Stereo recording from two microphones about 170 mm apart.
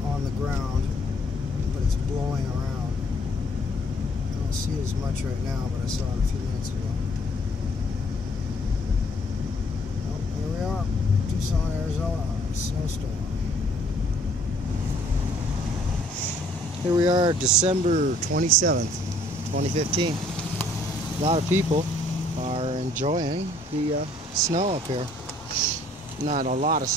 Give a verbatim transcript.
on the ground, but it's blowing around. I don't see it as much right now, but I saw it a few minutes ago. Oh, here we are, Tucson, Arizona, snowstorm. Here we are, December twenty-seventh, twenty fifteen. A lot of people are enjoying the uh, snow up here. Not a lot of snow.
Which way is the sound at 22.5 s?
35° right (ahead or behind).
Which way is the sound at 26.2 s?
50° right (ahead or behind).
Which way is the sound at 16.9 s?
25° right (ahead or behind).